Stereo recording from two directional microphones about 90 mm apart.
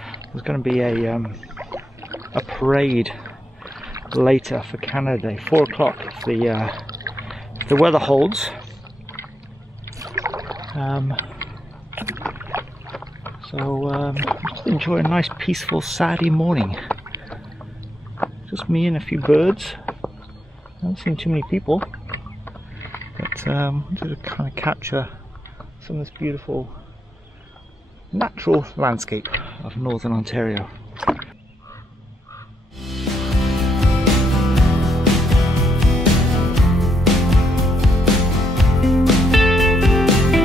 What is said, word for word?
There's going to be a um, a parade later for Canada Day, four o'clock if the uh, if the weather holds. Um, so um, just enjoy a nice peaceful Saturday morning. Just me and a few birds. I haven't seen too many people, but um, I wanted to kind of capture some of this beautiful natural landscape of northern Ontario.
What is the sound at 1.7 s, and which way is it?
Rowboat, 35° right (ahead or behind).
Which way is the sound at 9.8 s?
35° right (ahead or behind).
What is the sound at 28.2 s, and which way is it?
Speech, 30° right (ahead or behind).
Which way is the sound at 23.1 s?
30° right (ahead or behind).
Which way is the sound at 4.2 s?
Centre (ahead or behind).